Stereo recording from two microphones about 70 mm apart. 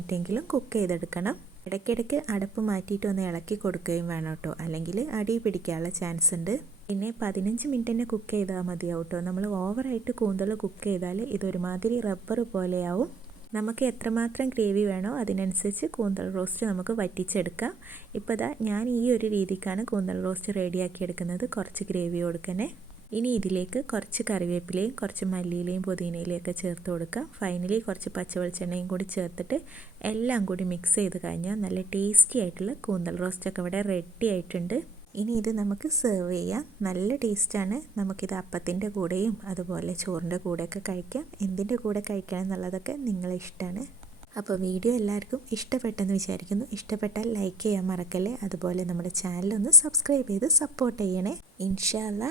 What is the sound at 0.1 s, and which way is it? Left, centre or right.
A woman's voice, right.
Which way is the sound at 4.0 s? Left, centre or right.
Right.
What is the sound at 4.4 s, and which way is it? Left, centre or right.
A woman's voice, right.